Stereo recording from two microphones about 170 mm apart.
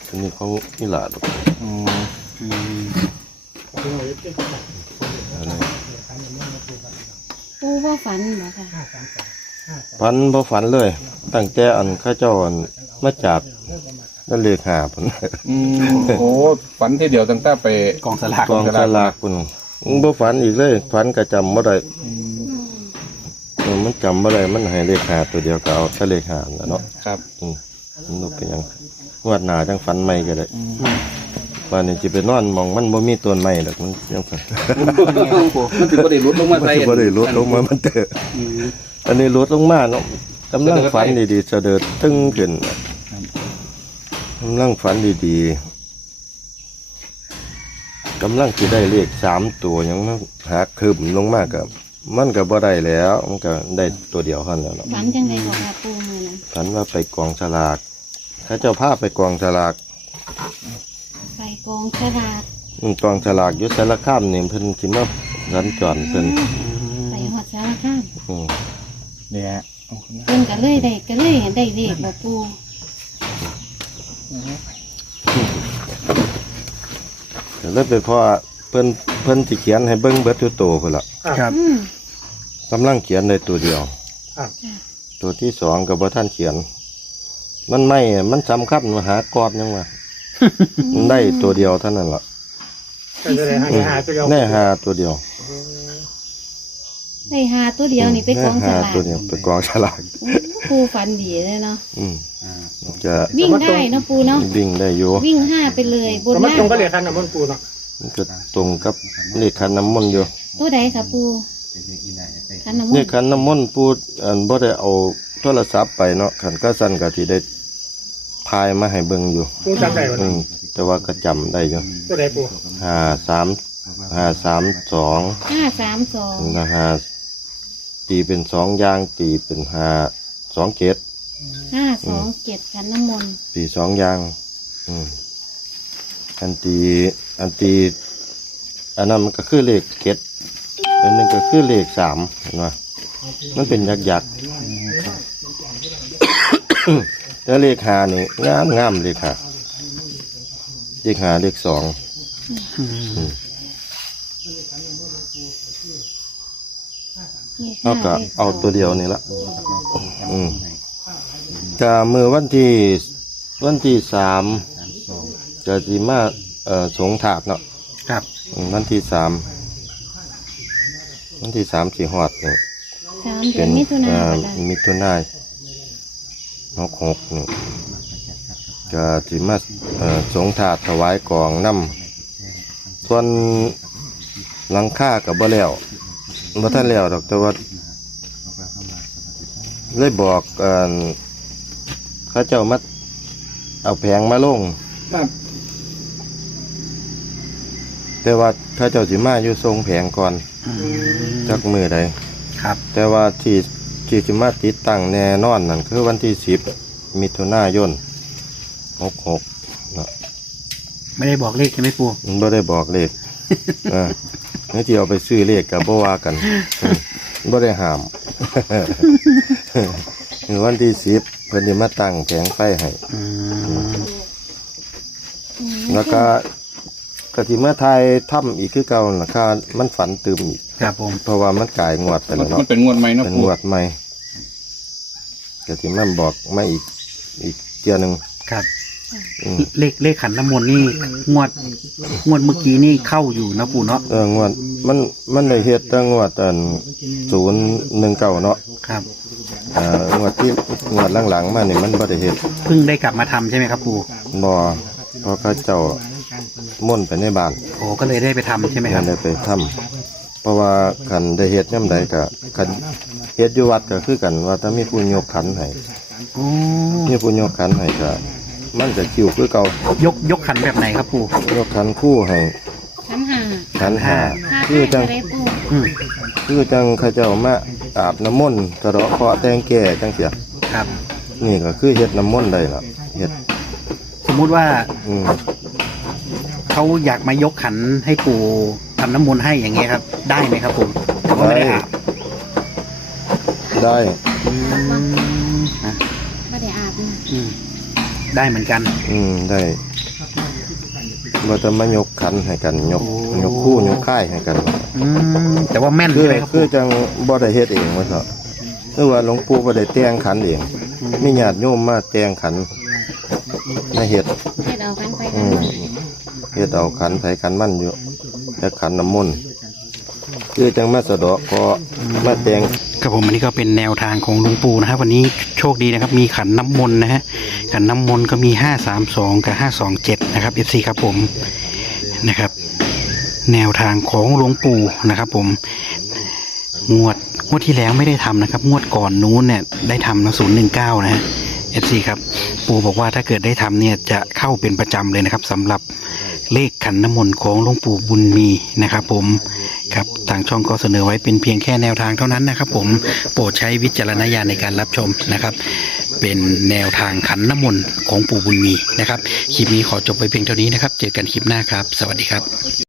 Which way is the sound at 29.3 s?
5° left (ahead or behind).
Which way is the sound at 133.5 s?
10° left (ahead or behind).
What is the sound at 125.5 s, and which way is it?
Speech, 45° right (ahead or behind).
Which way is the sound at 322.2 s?
20° left (ahead or behind).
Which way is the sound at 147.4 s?
10° left (ahead or behind).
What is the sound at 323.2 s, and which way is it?
Cricket, centre (ahead or behind).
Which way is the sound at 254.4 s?
15° left (ahead or behind).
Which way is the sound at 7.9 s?
50° right (ahead or behind).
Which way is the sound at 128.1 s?
5° left (ahead or behind).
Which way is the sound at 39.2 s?
5° left (ahead or behind).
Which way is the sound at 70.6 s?
40° right (ahead or behind).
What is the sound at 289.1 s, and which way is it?
Speech, 15° right (ahead or behind).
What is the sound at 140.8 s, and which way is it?
Music, 20° left (ahead or behind).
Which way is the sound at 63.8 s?
5° left (ahead or behind).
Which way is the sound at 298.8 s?
20° left (ahead or behind).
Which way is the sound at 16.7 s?
25° right (ahead or behind).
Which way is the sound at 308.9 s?
20° left (ahead or behind).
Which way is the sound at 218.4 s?
15° left (ahead or behind).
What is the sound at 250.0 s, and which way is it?
Music, 15° left (ahead or behind).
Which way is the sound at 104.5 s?
5° left (ahead or behind).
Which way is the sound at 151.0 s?
10° left (ahead or behind).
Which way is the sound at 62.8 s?
10° left (ahead or behind).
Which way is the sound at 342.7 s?
20° left (ahead or behind).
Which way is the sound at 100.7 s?
55° right (ahead or behind).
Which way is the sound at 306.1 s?
15° left (ahead or behind).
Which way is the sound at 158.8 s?
5° left (ahead or behind).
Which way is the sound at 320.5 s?
15° left (ahead or behind).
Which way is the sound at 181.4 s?
10° left (ahead or behind).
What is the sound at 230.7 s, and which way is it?
Cricket, 10° right (ahead or behind).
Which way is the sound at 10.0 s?
5° left (ahead or behind).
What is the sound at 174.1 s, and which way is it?
Speech, 10° left (ahead or behind).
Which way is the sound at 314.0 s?
20° left (ahead or behind).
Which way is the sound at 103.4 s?
45° right (ahead or behind).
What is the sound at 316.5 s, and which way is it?
Speech, 20° left (ahead or behind).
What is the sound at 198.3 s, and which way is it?
Cricket, 10° left (ahead or behind).